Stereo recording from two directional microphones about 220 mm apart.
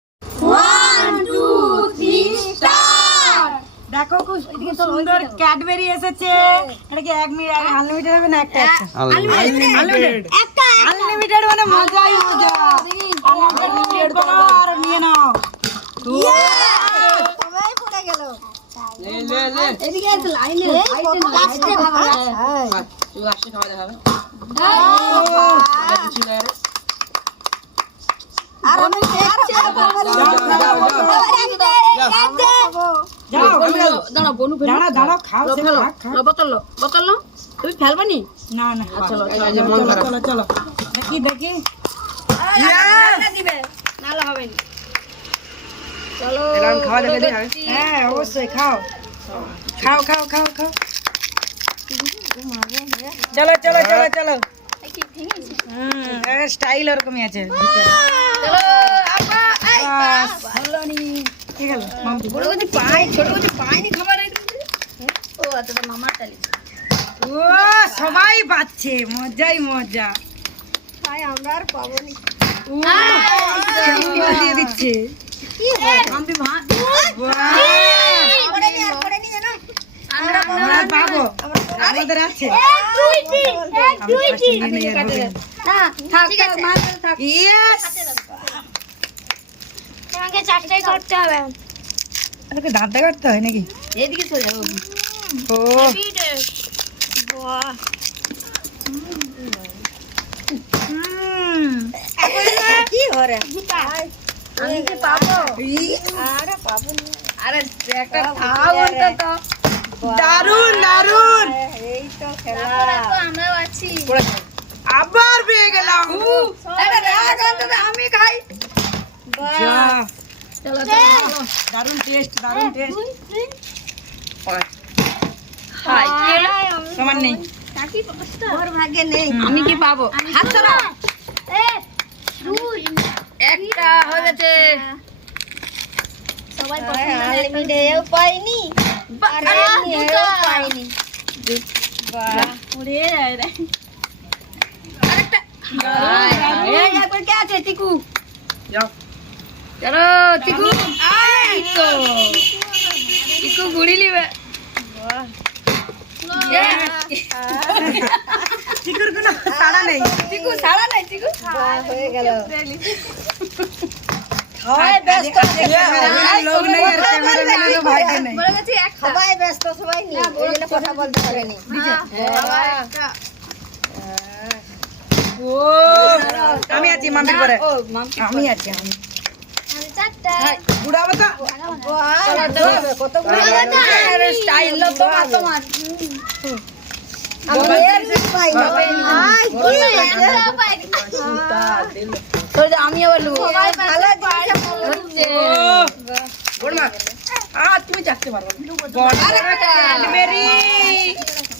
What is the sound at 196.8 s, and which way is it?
A child's voice, 15° left (ahead or behind).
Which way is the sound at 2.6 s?
25° left (ahead or behind).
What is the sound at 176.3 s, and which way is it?
Speech, 10° left (ahead or behind).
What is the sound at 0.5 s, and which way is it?
Cat, 25° left (ahead or behind).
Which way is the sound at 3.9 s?
20° left (ahead or behind).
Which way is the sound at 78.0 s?
5° left (ahead or behind).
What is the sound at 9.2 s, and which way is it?
Speech, 50° left (ahead or behind).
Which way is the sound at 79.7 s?
10° left (ahead or behind).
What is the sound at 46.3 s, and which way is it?
Speech, 10° left (ahead or behind).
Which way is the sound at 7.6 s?
30° left (ahead or behind).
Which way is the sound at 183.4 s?
10° left (ahead or behind).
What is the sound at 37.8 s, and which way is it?
Speech, 20° left (ahead or behind).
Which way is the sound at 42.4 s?
15° left (ahead or behind).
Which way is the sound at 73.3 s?
15° left (ahead or behind).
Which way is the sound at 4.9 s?
25° left (ahead or behind).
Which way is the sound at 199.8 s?
15° left (ahead or behind).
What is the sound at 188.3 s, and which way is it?
A child's voice, 15° left (ahead or behind).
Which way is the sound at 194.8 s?
15° left (ahead or behind).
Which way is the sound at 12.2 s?
25° left (ahead or behind).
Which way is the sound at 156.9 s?
15° left (ahead or behind).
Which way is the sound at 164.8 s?
15° left (ahead or behind).